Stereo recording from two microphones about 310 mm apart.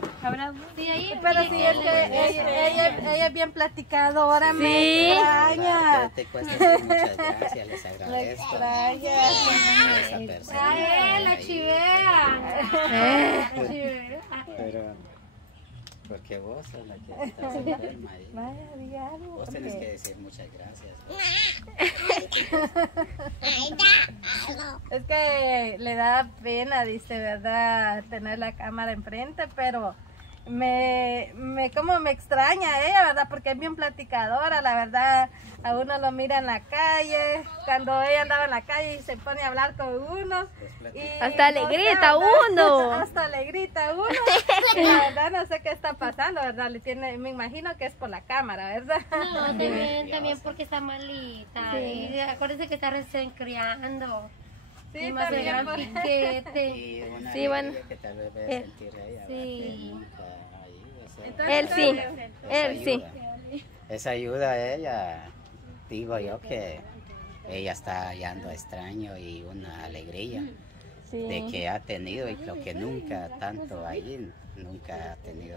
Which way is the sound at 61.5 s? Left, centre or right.
Centre.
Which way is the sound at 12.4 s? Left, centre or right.
Centre.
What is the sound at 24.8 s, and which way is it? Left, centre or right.
Speech, centre.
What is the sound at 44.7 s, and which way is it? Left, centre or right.
A woman's voice, centre.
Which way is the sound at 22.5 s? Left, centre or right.
Centre.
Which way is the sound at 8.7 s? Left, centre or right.
Centre.